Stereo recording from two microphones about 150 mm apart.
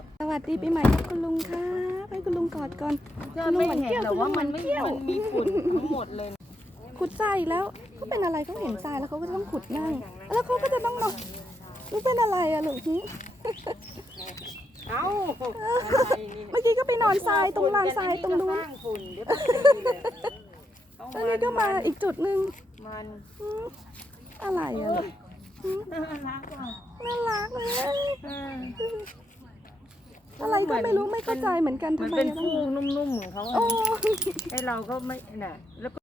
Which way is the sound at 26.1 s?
70° left (ahead or behind).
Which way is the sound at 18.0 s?
30° right (ahead or behind).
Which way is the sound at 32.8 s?
15° left (ahead or behind).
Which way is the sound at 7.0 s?
10° right (ahead or behind).